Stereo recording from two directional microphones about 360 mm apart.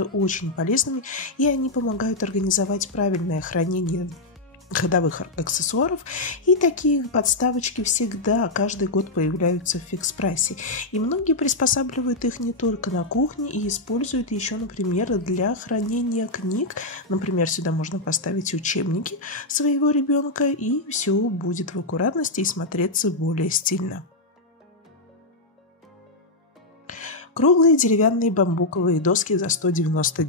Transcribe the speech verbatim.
очень полезными, и они помогают организовать правильное хранение ходовых аксессуаров, и такие подставочки всегда каждый год появляются в фикс-прайсе, и многие приспосабливают их не только на кухне и используют еще, например, для хранения книг. Например, сюда можно поставить учебники своего ребенка, и все будет в аккуратности и смотреться более стильно. Круглые деревянные бамбуковые доски за сто девяносто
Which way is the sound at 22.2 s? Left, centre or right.
Left.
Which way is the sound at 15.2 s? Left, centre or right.
Left.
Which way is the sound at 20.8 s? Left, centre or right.
Centre.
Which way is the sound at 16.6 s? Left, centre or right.
Left.